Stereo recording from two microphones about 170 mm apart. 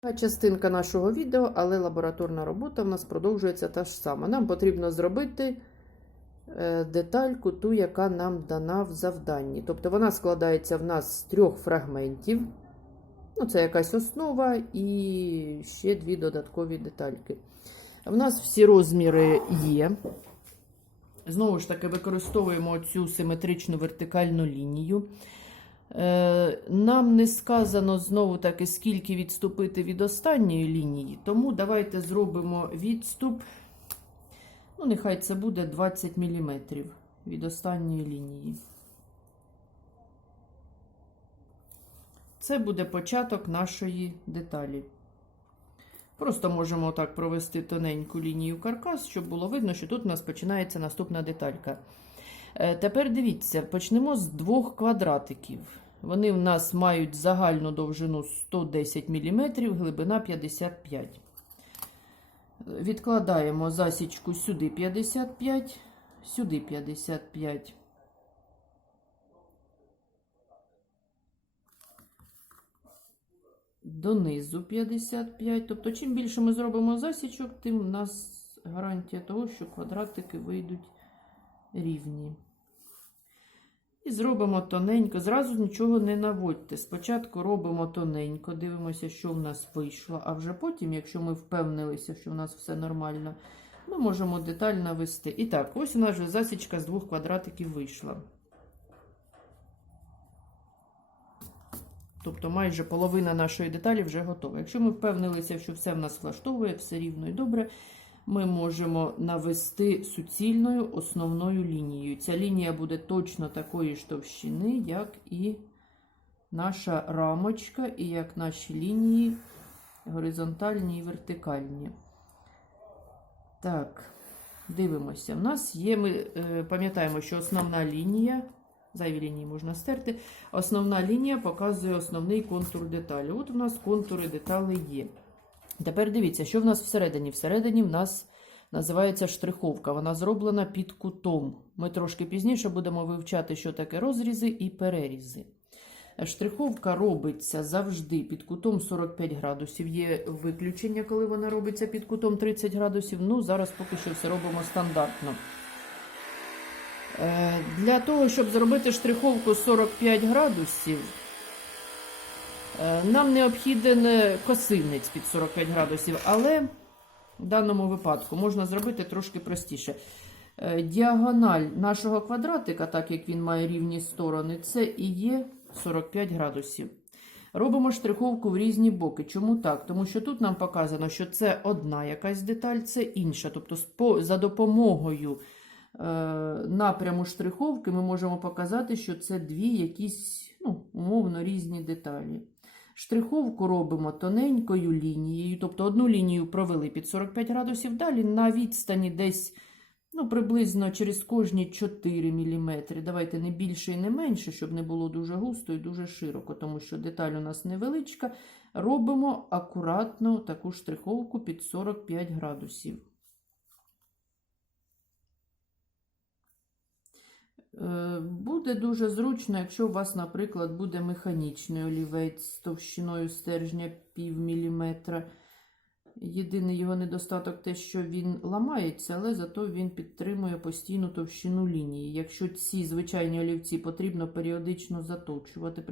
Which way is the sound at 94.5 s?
30° left (ahead or behind).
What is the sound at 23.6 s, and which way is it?
A woman's voice, 40° left (ahead or behind).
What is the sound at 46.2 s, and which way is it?
Speech, 35° left (ahead or behind).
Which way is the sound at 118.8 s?
Centre (ahead or behind).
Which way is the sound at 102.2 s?
45° left (ahead or behind).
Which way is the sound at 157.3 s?
40° left (ahead or behind).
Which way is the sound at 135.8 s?
40° left (ahead or behind).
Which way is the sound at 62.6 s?
30° left (ahead or behind).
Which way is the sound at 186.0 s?
25° left (ahead or behind).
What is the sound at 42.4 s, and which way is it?
Speech, 40° left (ahead or behind).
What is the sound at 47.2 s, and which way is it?
A woman's voice, 40° left (ahead or behind).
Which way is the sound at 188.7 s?
25° left (ahead or behind).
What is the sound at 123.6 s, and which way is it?
Speech, 25° left (ahead or behind).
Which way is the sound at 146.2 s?
30° left (ahead or behind).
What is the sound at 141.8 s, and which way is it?
Speech, 35° left (ahead or behind).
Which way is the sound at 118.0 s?
30° left (ahead or behind).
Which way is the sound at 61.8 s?
Centre (ahead or behind).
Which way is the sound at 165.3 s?
40° left (ahead or behind).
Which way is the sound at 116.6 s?
25° left (ahead or behind).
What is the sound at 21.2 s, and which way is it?
Speech, 40° left (ahead or behind).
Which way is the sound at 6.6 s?
20° left (ahead or behind).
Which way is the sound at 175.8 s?
40° left (ahead or behind).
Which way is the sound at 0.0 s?
20° left (ahead or behind).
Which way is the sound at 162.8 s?
40° left (ahead or behind).